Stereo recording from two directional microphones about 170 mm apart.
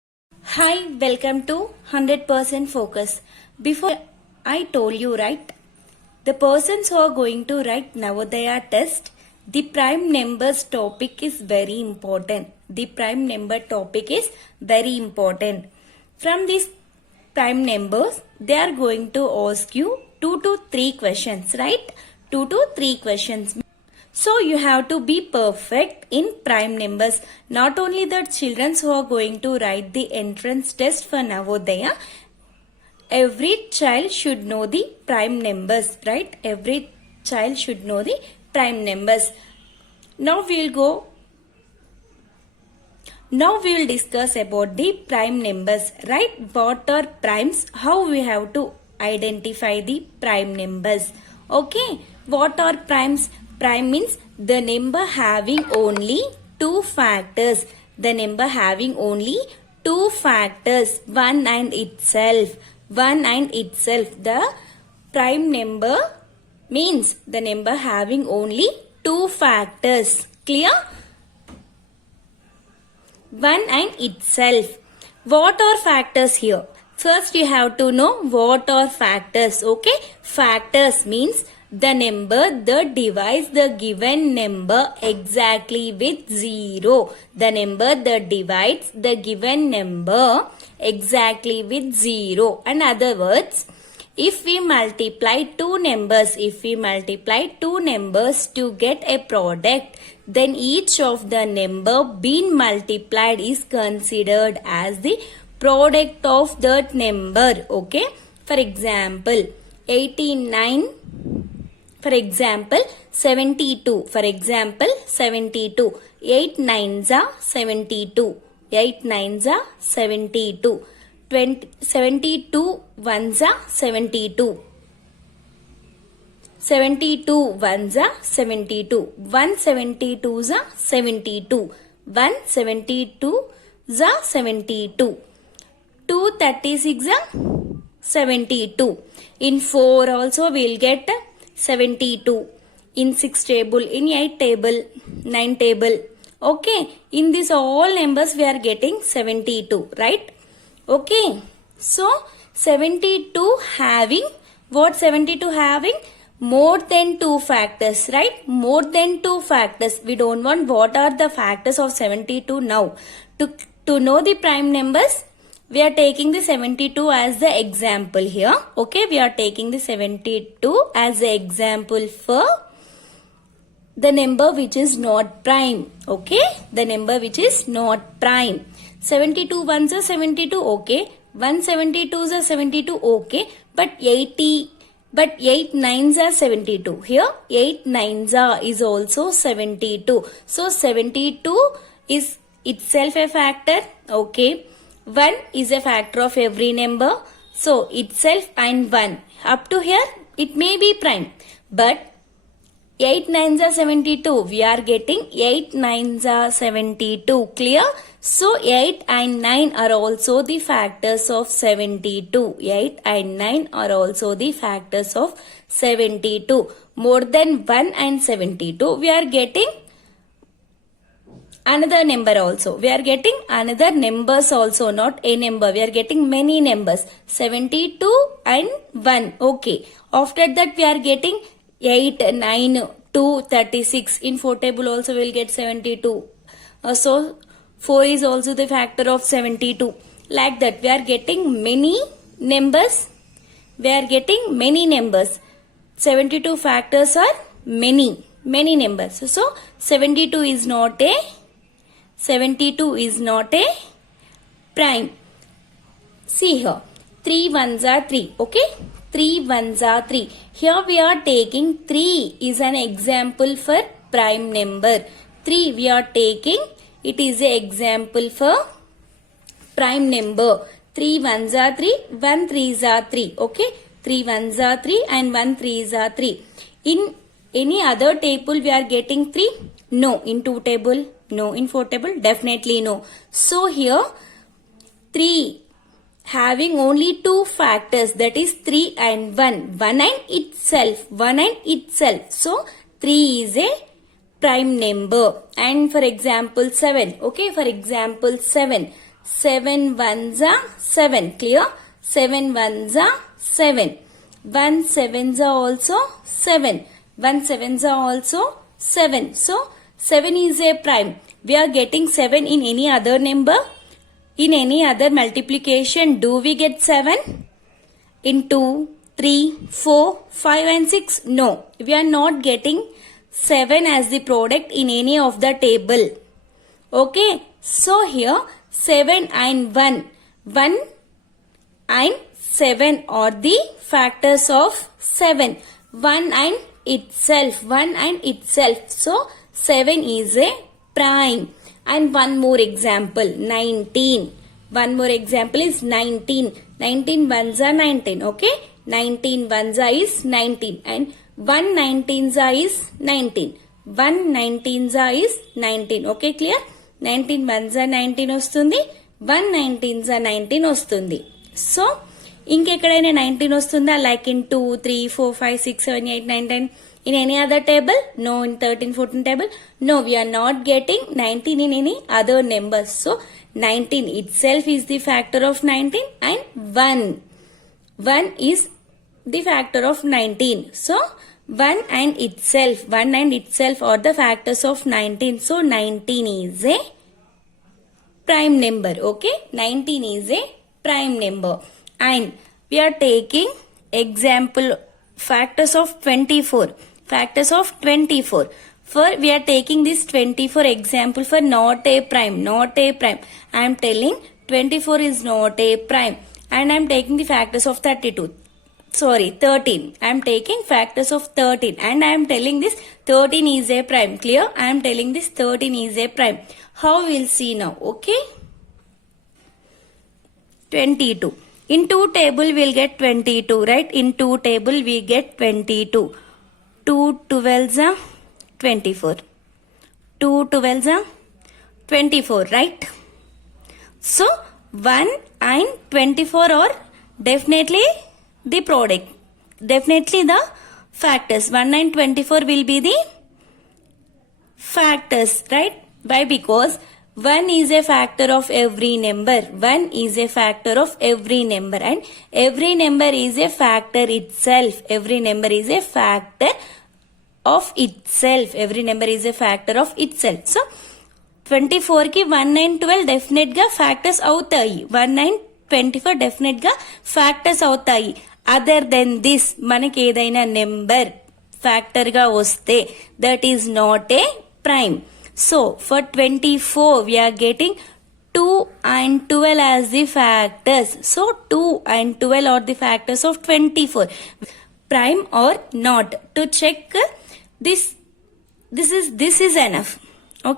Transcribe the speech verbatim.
Hi, welcome to one hundred percent focus. Before I told you, right, the persons who are going to write Navodaya test, the prime numbers topic is very important. The prime number topic is very important. From these prime numbers, they are going to ask you two to three questions, right? Two to three questions. So you have to be perfect in prime numbers. Not only the children who are going to write the entrance test for Navodaya, every child should know the prime numbers, right? Every child should know the prime numbers. Now we will go. Now we will discuss about the prime numbers, right? What are primes? How we have to identify the prime numbers? Okay. What are primes? Prime means the number having only two factors. The number having only two factors. One and itself. One and itself. The prime number means the number having only two factors. Clear? One and itself. What are factors here? First you have to know what are factors. Okay? Factors means the number that divides the given number exactly with zero. The number that divides the given number exactly with zero. In other words, if we multiply two numbers, if we multiply two numbers to get a product, then each of the number being multiplied is considered as the product of that number. Okay? For example, eighty-nine. For example, seventy-two. For example, seventy-two. eight nines are seventy-two. eight nines are seventy-two. twenty, seventy-two ones are seventy-two. seventy-two ones are seventy-two. one seventy-twos are seventy-two. one seventy-twos are seventy-two. two thirty-six are seventy-two. In four also we will get seventy-two. In six table, in eight table, nine table. Okay. In this all numbers we are getting seventy-two, right? Okay. So seventy-two having, what seventy-two having? More than two factors, right? More than two factors. We don't want what are the factors of seventy-two now. To, to know the prime numbers, we are taking the seventy-two as the example here. Okay, we are taking the seventy-two as the example for the number which is not prime. Okay, the number which is not prime. seventy-two ones are seventy-two. Okay, one seventy-twos are seventy-two. Okay, but eighty, but eight nines are seventy-two. Here, eight nines are is also seventy-two. So seventy-two is itself a factor. Okay. one is a factor of every number. So, itself and one. Up to here, it may be prime. But, eight nines are seventy-two. We are getting eight nines are seventy-two. Clear? So, eight and nine are also the factors of seventy-two. eight and nine are also the factors of seventy-two. More than one and seventy-two, we are getting another number also. We are getting another numbers also, not a number. We are getting many numbers. seventy-two and one. Okay. After that we are getting eight, nine, two, thirty-six. In four table also we will get seventy-two. Uh, so four is also the factor of seventy-two. Like that we are getting many numbers. We are getting many numbers. seventy-two factors are many. Many numbers. So seventy-two is not a seventy-two is not a prime. See here, three ones are three, okay? three ones are three. Here we are taking three is an example for prime number. three we are taking, it is an example for prime number. three ones are three, one threes are three, okay? three ones are three and one threes are three. In any other table we are getting three? No. In two table? No. In four table? Definitely no. So here three having only two factors, that is three and one. one and itself. one and itself. So three is a prime number. And for example seven. Okay, for example seven. seven ones are seven. Clear? seven ones are seven. one sevens are also seven. one sevens are also seven. So seven is a prime. We are getting seven in any other number. In any other multiplication, do we get seven? In two, three, four, five and six? No. We are not getting seven as the product in any of the table. Okay. So here seven and one. one and seven are the factors of seven. one and itself. one and itself. So seven is a prime. And one more example, nineteen. One more example is nineteen. nineteen ones are nineteen, okay? nineteen ones are is nineteen. And one nineteens are is nineteen. one nineteens are is nineteen, okay? Clear? nineteen ones are nineteen ostundi. one nineteens are nineteen ostundi. So, inkekadaina nineteen ostunda like in two, three, four, five, six, seven, eight, nine, ten. In any other table? No. In thirteen, fourteen table? No. We are not getting nineteen in any other numbers. So, nineteen itself is the factor of nineteen and one. one is the factor of nineteen. So, one and itself. one and itself are the factors of nineteen. So, nineteen is a prime number. Okay? nineteen is a prime number. And we are taking example factors of twenty-four. Factors of twenty-four. For we are taking this twenty-four example for not a prime. Not a prime. I am telling twenty-four is not a prime. And I am taking the factors of thirty-two. Sorry, thirteen. I am taking factors of thirteen. And I am telling this thirteen is a prime. Clear? I am telling this thirteen is a prime. How we will see now? Okay? twenty-two. In two table we will get twenty-two, right? In two table we get twenty-two. two twelves are twenty-four. two twelves are twenty-four, right? So, one and twenty-four are definitely the product. Definitely the factors. one and twenty-four will be the factors, right? Why? Because one is a factor of every number. one is a factor of every number. And every number is a factor itself. Every number is a factor of itself. Every number is a factor of itself. So, twenty-four ki one and twelve definite ga factors avutayi. one and twenty-four definite ga factors avutayi. Other than this, manaki edaina number factor ga vaste, that is not a prime. So, for twenty-four, we are getting two and twelve as the factors. So, two and twelve are the factors of twenty-four. Prime or not. To check this, this is, this is enough.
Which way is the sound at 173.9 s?
35° left (ahead or behind).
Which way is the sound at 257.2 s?
30° left (ahead or behind).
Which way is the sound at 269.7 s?
30° left (ahead or behind).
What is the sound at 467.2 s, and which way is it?
A woman's voice, 35° left (ahead or behind).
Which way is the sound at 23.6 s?
40° left (ahead or behind).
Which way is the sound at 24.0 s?
35° left (ahead or behind).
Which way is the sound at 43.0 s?
35° left (ahead or behind).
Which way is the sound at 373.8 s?
30° left (ahead or behind).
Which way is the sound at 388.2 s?
35° left (ahead or behind).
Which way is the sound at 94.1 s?
35° left (ahead or behind).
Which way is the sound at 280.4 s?
35° left (ahead or behind).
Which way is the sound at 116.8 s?
35° left (ahead or behind).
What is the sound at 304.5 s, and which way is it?
A woman's voice, 30° left (ahead or behind).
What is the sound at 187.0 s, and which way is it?
A woman's voice, 35° left (ahead or behind).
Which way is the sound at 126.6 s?
30° left (ahead or behind).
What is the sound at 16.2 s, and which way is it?
A woman's voice, 35° left (ahead or behind).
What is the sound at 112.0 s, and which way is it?
A woman's voice, 35° left (ahead or behind).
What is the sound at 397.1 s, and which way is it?
A woman's voice, 40° left (ahead or behind).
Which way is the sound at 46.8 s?
35° left (ahead or behind).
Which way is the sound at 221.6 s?
35° left (ahead or behind).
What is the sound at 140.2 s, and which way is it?
A woman's voice, 35° left (ahead or behind).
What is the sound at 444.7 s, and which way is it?
A woman's voice, 45° left (ahead or behind).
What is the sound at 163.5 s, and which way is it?
A woman's voice, 35° left (ahead or behind).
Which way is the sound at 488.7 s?
40° left (ahead or behind).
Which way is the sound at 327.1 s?
35° left (ahead or behind).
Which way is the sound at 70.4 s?
35° left (ahead or behind).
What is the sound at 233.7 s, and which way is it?
A woman's voice, 35° left (ahead or behind).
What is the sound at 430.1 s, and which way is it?
A woman's voice, 40° left (ahead or behind).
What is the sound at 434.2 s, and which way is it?
A woman's voice, 40° left (ahead or behind).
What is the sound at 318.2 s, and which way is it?
Speech, 35° left (ahead or behind).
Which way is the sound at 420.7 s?
45° left (ahead or behind).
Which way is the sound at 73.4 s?
35° left (ahead or behind).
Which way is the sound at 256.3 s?
30° left (ahead or behind).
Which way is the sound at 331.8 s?
35° left (ahead or behind).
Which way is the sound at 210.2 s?
30° left (ahead or behind).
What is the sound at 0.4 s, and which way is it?
A woman's voice, 35° left (ahead or behind).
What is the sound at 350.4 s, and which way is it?
Speech, 35° left (ahead or behind).